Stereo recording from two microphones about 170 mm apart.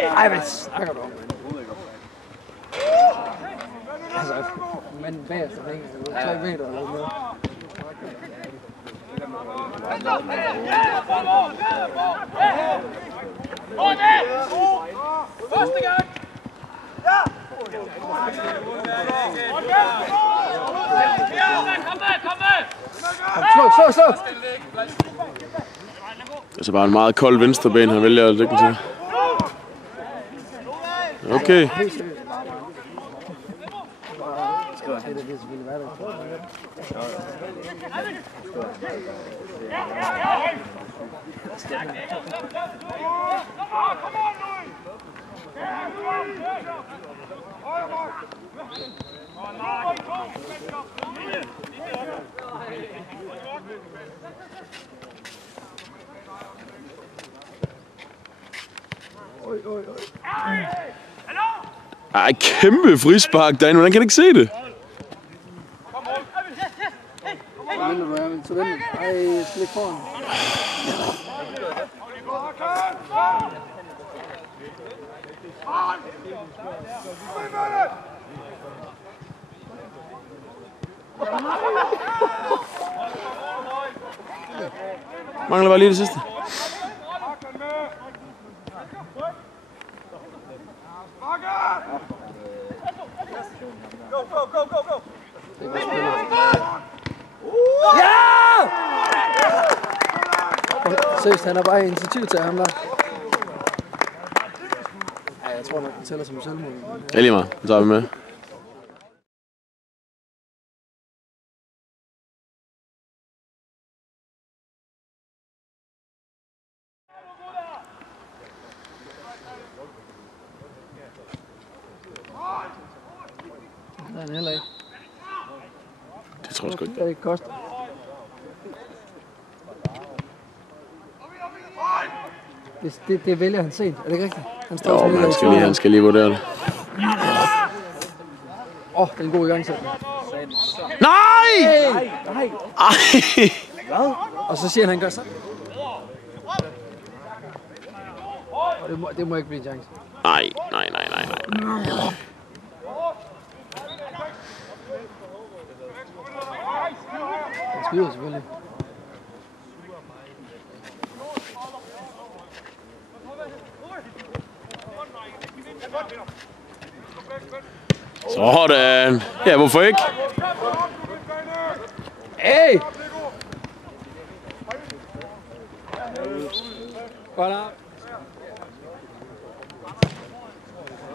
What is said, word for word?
Ej, hvad snakker du om? Altså, manden bag os, der hænger tre meter eller noget. Første gang! Ja! Kom med, kom med! Slå, slå, slå! Det er bare en meget kold venstreben, han vælger at lægge til. Okay. Ej, kæmpe frispark derinde, hvordan kan du ikke se det? Ej, slik foran. Mangler bare lige det sidste. Go, go, go, go, go! Ja! Seriøst, han har bare initiativ til ham der. Ej, jeg tror nok, han tæller som selvmål. Ja, lige meget. Så tager vi med. Nej, heller ikke. Det tror jeg sgu ikke. Det er ikke koster. Det, det, det vælger han sent. Er det ikke rigtigt? Han står jo, men han skal, lige, han skal lige vurdere det. Åh, oh, det er en god igangsætning. Nej! Nej! Nej! Ej! Hvad? Og så siger han, han gør sådan. Det må, det må ikke blive en chance. Nej, nej, nej, nej, nej. Han skyder selvfølgelig. Sådan. Ja, hvorfor ikke? Hey! Godt op.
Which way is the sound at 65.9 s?
15° left (ahead or behind).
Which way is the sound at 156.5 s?
Centre (ahead or behind).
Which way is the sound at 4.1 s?
15° left (ahead or behind).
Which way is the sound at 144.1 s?
Centre (ahead or behind).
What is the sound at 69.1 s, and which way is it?
Speech, 20° left (ahead or behind).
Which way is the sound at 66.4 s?
5° left (ahead or behind).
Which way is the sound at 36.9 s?
15° left (ahead or behind).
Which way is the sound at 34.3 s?
Centre (ahead or behind).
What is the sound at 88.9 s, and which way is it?
Basketball bounce, centre (ahead or behind).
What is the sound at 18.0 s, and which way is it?
Speech, 20° left (ahead or behind).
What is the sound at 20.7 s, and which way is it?
Run, 15° left (ahead or behind).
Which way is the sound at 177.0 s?
15° left (ahead or behind).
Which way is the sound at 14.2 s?
15° left (ahead or behind).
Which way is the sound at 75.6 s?
Centre (ahead or behind).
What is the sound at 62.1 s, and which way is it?
Speech, centre (ahead or behind).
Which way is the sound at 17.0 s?
20° left (ahead or behind).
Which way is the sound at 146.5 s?
Centre (ahead or behind).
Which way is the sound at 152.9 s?
Centre (ahead or behind).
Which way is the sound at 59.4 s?
20° left (ahead or behind).